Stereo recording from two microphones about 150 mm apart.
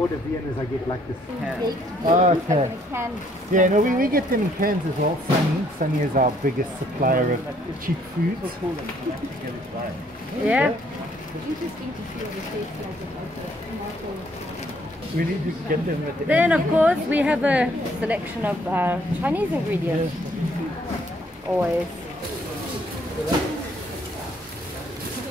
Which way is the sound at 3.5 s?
60° right (ahead or behind).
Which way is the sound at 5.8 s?
65° right (ahead or behind).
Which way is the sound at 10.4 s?
10° right (ahead or behind).